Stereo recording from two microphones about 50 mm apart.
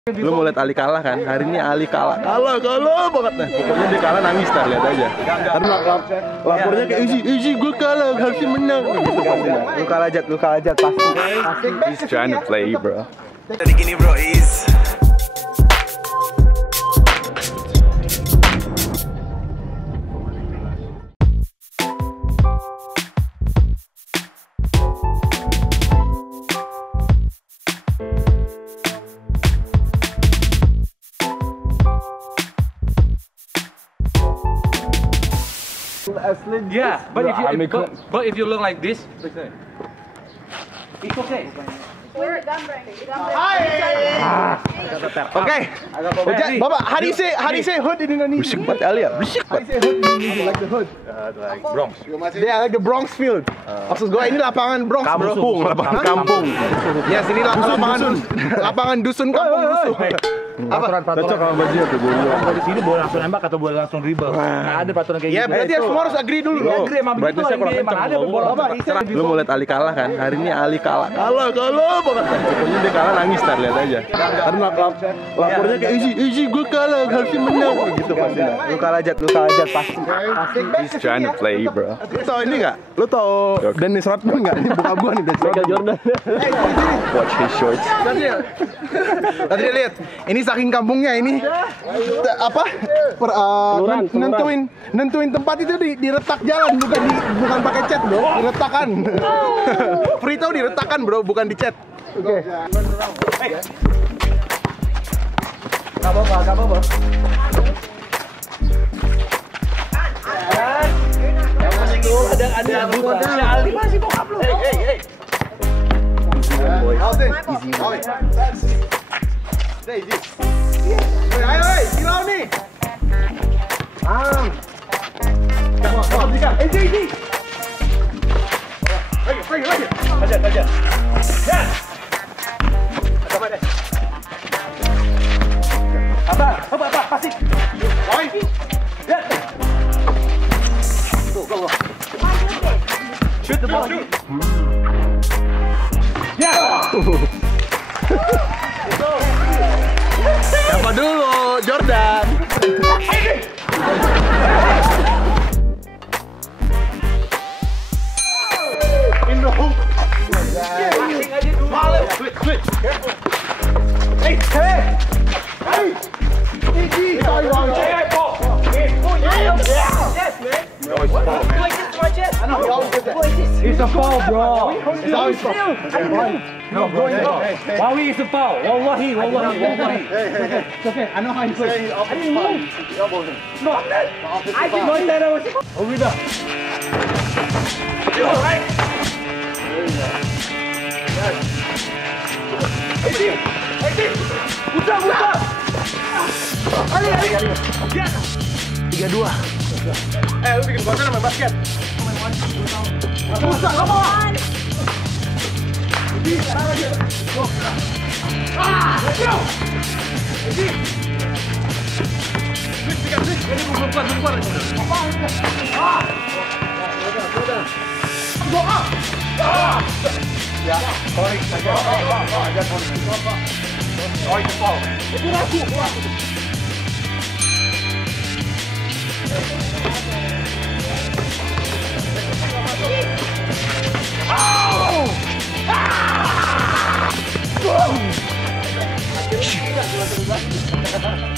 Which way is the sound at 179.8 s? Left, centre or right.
Right.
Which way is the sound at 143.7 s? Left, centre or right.
Right.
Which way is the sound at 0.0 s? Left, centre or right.
Centre.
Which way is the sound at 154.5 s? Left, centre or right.
Centre.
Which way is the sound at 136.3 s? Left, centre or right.
Left.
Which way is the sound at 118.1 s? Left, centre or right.
Right.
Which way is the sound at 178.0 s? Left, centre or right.
Right.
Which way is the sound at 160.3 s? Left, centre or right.
Centre.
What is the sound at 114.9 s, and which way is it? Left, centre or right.
Music, left.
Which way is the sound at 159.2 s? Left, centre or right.
Centre.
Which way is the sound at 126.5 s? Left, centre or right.
Centre.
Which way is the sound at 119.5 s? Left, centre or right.
Centre.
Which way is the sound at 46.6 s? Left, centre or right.
Centre.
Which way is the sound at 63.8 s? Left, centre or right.
Right.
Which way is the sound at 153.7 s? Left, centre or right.
Centre.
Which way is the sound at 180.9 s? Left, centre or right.
Centre.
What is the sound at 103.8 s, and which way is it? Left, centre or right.
Music, centre.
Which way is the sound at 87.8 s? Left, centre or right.
Centre.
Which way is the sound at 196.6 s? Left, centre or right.
Centre.